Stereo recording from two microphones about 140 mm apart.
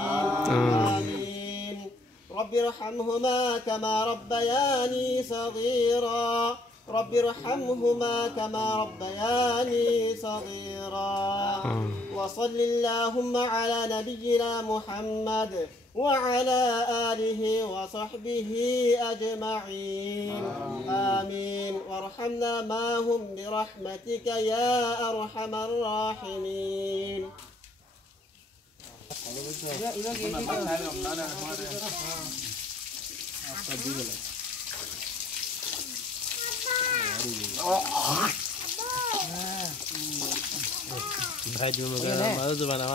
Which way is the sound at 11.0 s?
25° left (ahead or behind).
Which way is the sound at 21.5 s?
25° left (ahead or behind).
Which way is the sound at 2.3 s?
25° left (ahead or behind).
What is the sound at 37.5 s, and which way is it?
Speech, 10° right (ahead or behind).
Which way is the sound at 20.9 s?
25° left (ahead or behind).